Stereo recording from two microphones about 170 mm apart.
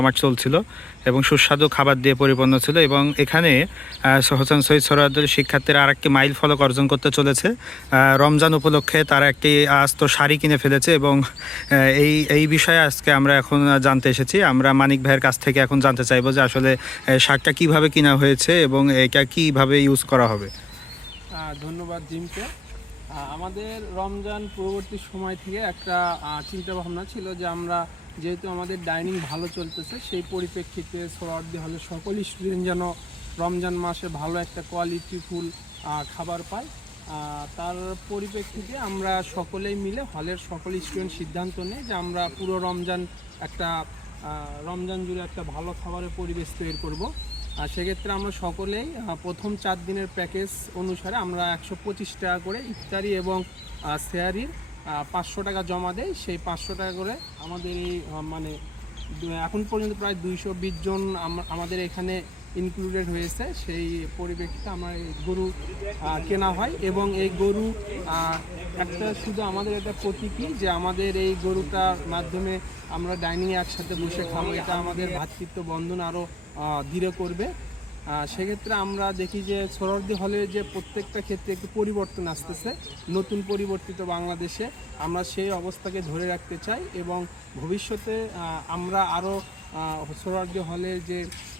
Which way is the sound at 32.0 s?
30° right (ahead or behind).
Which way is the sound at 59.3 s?
40° right (ahead or behind).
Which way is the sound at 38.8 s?
35° right (ahead or behind).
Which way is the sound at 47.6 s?
45° right (ahead or behind).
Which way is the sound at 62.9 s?
45° right (ahead or behind).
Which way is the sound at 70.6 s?
45° right (ahead or behind).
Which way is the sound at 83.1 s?
50° right (ahead or behind).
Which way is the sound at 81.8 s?
30° right (ahead or behind).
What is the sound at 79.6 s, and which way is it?
Speech, 35° right (ahead or behind).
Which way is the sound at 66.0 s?
45° right (ahead or behind).